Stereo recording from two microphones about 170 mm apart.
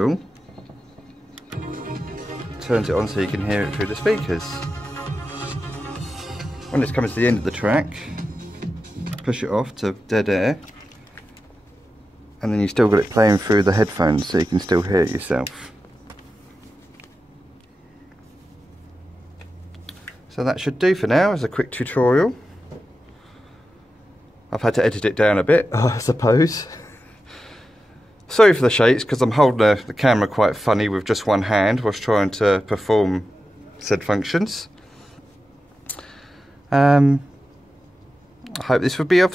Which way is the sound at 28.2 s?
5° left (ahead or behind).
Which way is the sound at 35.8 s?
5° left (ahead or behind).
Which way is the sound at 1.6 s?
55° right (ahead or behind).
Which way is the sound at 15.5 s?
5° right (ahead or behind).